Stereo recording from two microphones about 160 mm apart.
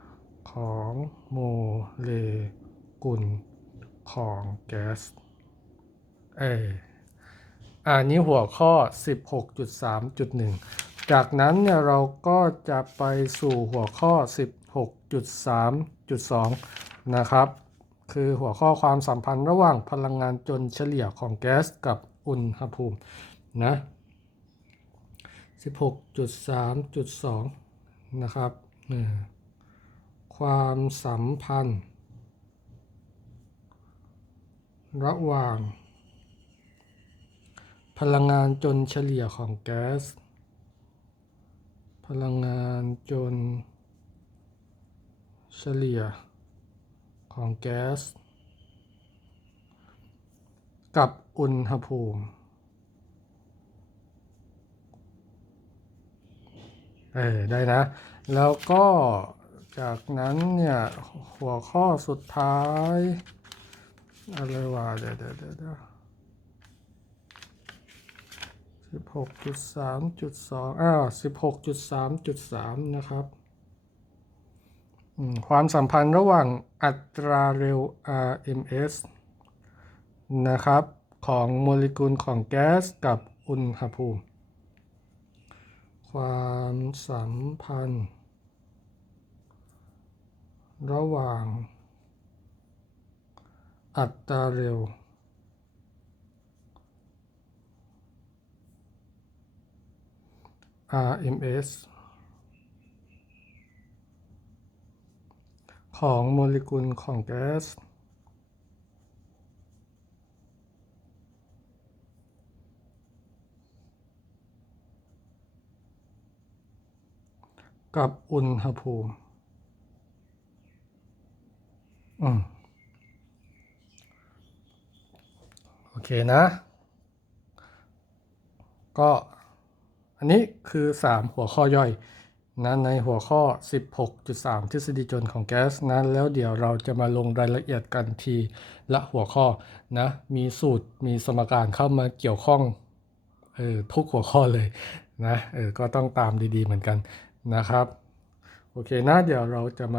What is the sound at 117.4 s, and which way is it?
Speech, 10° left (ahead or behind).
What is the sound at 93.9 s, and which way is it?
Speech, 25° left (ahead or behind).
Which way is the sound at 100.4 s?
20° left (ahead or behind).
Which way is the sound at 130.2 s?
15° left (ahead or behind).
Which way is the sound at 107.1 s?
15° left (ahead or behind).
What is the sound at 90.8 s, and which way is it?
Speech, 35° left (ahead or behind).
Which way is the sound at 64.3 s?
Centre (ahead or behind).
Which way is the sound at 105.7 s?
15° left (ahead or behind).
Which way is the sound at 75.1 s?
10° left (ahead or behind).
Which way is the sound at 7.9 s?
5° left (ahead or behind).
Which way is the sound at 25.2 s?
45° left (ahead or behind).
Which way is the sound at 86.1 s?
35° left (ahead or behind).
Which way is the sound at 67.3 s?
Centre (ahead or behind).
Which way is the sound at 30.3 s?
40° left (ahead or behind).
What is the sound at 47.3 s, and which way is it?
Speech, 30° left (ahead or behind).